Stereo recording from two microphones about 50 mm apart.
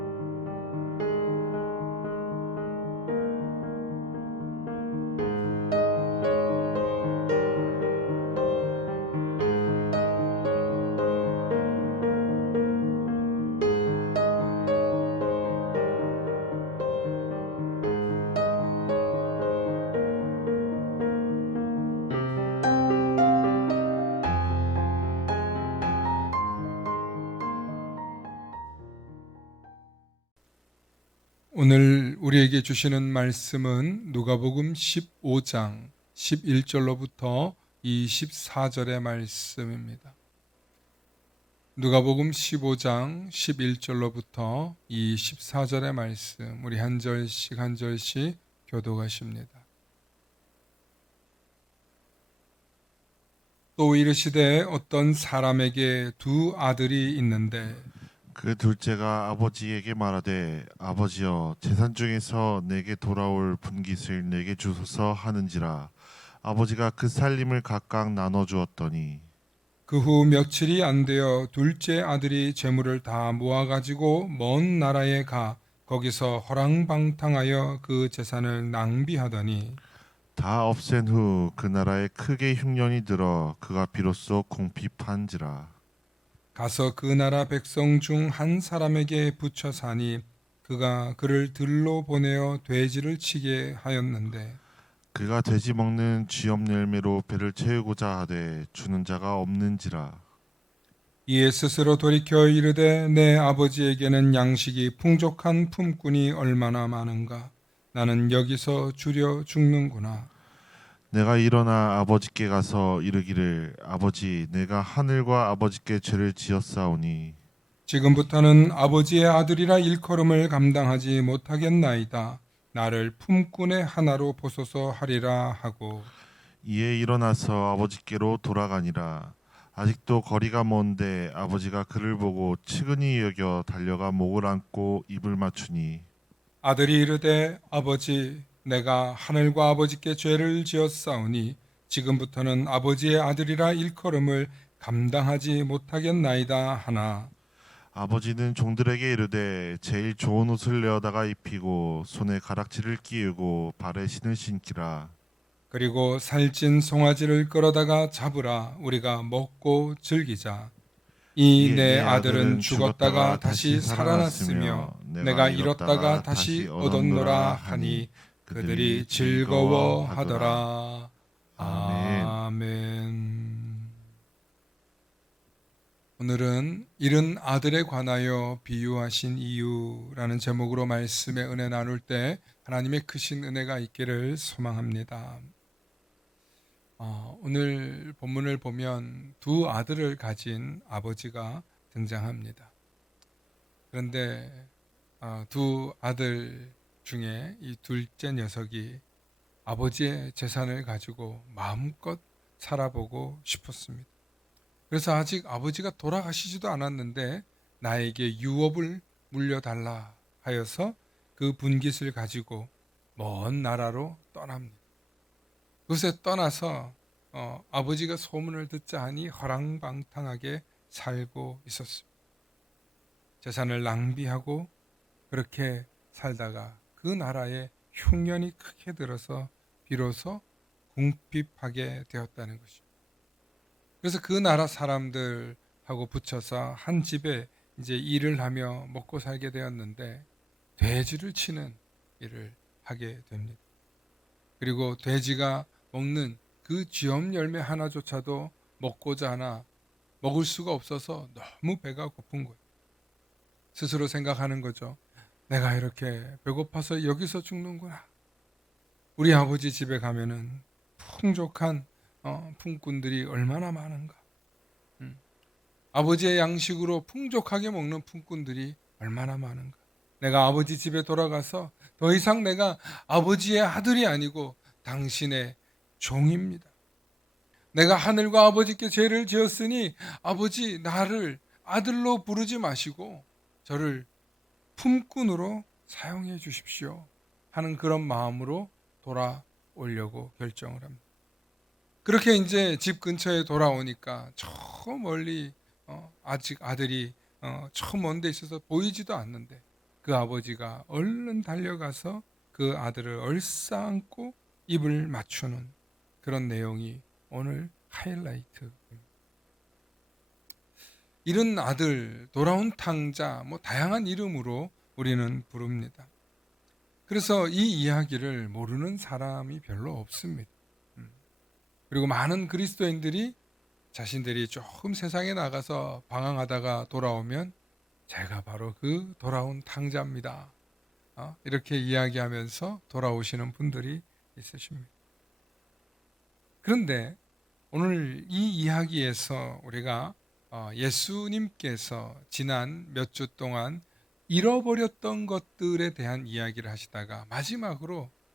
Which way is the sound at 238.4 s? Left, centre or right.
Right.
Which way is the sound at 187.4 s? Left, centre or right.
Right.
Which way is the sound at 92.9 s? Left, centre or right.
Centre.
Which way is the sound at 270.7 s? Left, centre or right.
Right.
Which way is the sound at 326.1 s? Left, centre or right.
Centre.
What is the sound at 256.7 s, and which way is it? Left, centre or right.
Speech, right.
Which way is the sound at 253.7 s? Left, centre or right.
Centre.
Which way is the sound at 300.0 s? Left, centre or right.
Right.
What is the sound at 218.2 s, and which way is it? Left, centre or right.
Speech, right.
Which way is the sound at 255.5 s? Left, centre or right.
Right.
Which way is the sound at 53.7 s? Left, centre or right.
Centre.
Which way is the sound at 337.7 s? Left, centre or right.
Right.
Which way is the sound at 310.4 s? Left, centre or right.
Right.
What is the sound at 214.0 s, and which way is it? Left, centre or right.
Speech, right.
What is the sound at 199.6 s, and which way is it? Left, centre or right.
Speech, right.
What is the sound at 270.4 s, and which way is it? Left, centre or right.
Speech, right.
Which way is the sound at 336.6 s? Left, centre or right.
Right.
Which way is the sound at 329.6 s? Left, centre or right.
Right.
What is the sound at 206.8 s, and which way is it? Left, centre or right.
Speech, centre.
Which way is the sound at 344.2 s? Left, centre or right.
Right.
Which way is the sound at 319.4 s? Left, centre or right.
Right.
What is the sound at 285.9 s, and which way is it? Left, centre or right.
A man's voice, right.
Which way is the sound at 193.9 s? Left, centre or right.
Centre.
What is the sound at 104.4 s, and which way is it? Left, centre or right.
Speech, centre.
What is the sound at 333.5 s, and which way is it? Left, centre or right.
Speech, right.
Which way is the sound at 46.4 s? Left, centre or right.
Centre.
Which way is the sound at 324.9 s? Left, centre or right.
Centre.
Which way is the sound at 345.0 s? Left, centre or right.
Centre.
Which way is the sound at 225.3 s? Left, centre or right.
Right.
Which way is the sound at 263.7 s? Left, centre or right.
Centre.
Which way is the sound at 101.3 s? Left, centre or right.
Centre.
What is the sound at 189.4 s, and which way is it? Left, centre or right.
Speech, right.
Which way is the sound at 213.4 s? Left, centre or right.
Right.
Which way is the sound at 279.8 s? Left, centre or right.
Centre.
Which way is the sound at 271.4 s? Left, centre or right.
Right.